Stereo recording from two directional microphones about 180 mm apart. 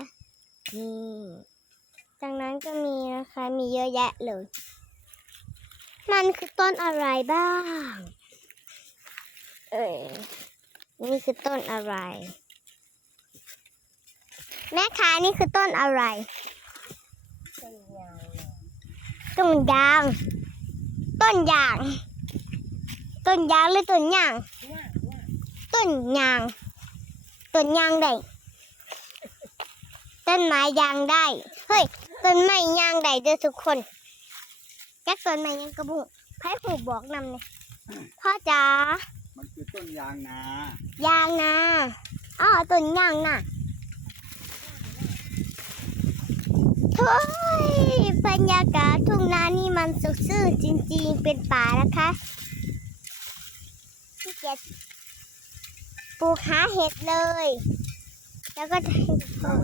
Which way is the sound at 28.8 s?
40° right (ahead or behind).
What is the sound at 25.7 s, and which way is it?
Speech, 20° left (ahead or behind).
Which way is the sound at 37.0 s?
5° left (ahead or behind).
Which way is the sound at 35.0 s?
10° right (ahead or behind).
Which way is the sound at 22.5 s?
40° right (ahead or behind).